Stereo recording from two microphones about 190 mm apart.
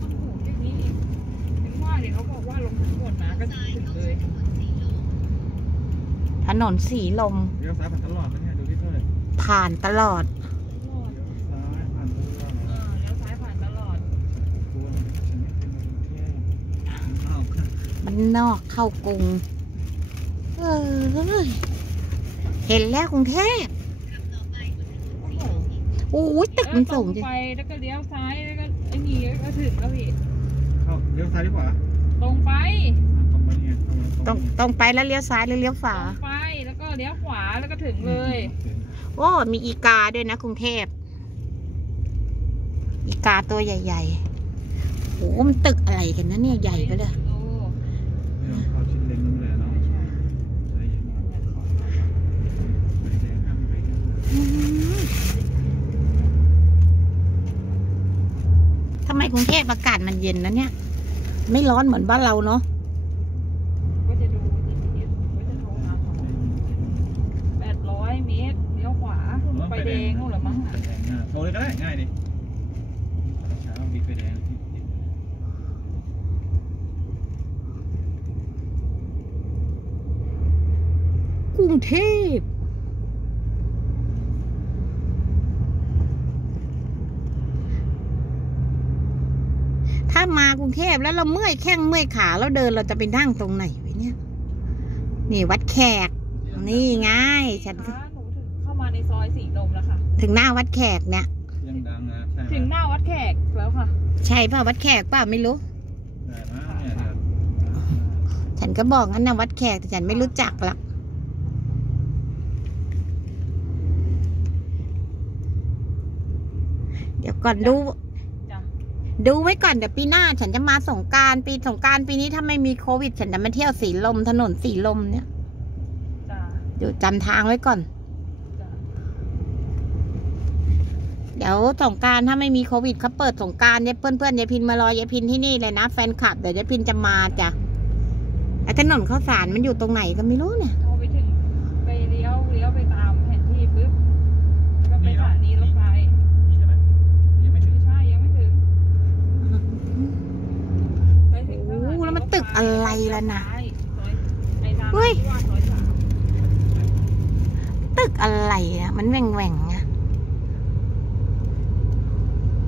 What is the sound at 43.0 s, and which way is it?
A woman's voice, 10° right (ahead or behind).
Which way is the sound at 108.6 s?
20° right (ahead or behind).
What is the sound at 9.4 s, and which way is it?
Speech, 10° right (ahead or behind).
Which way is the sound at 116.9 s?
10° right (ahead or behind).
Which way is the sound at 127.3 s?
20° right (ahead or behind).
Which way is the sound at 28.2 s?
45° left (ahead or behind).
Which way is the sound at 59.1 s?
10° left (ahead or behind).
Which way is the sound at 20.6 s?
30° right (ahead or behind).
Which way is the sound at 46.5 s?
25° right (ahead or behind).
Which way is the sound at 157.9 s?
10° right (ahead or behind).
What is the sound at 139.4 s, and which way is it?
Speech, 15° right (ahead or behind).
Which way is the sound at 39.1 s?
Centre (ahead or behind).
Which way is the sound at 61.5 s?
20° right (ahead or behind).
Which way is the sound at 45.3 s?
25° right (ahead or behind).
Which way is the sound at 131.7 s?
30° right (ahead or behind).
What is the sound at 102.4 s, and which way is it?
Speech, 40° left (ahead or behind).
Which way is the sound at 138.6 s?
15° right (ahead or behind).